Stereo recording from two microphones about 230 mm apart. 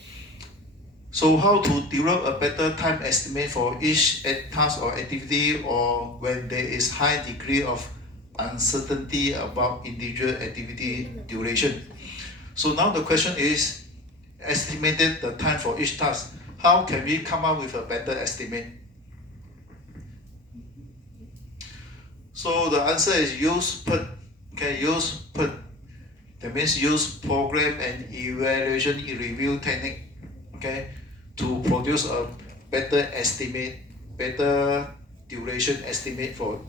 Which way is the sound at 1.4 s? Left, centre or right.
Centre.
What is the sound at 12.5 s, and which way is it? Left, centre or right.
Speech, centre.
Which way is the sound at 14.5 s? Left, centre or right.
Centre.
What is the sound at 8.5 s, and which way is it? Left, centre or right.
Speech, centre.